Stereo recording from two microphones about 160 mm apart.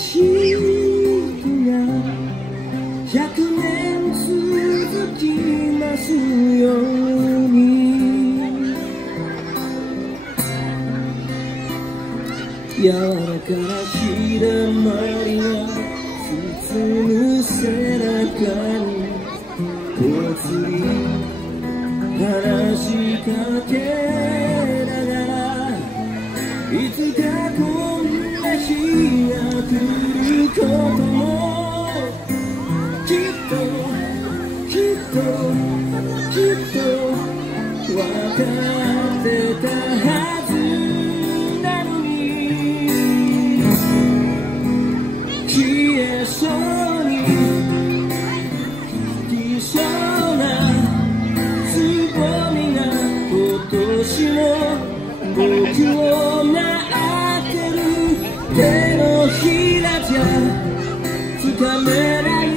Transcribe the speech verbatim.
死がひゃくねん続きますように、柔らかな日だまりが包む背中にぽつり話しかけながら、いつかこんな日が来ることもきっときっときっと分かってたはずなのに、消えそうにきそうなつぼみが今年も僕を待ってる、手のひらじゃつかめない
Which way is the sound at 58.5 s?
15° left (ahead or behind).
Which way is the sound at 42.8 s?
15° left (ahead or behind).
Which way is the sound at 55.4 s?
60° left (ahead or behind).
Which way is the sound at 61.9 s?
20° left (ahead or behind).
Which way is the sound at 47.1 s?
15° left (ahead or behind).